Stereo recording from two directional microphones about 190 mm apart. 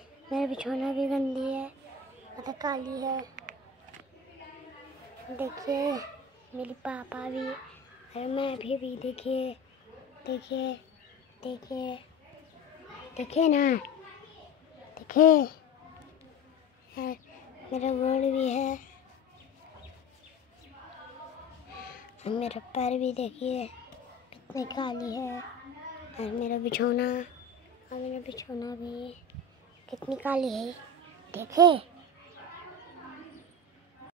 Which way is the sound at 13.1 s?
35° left (ahead or behind).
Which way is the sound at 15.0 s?
45° left (ahead or behind).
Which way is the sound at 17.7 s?
35° left (ahead or behind).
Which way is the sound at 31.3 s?
15° right (ahead or behind).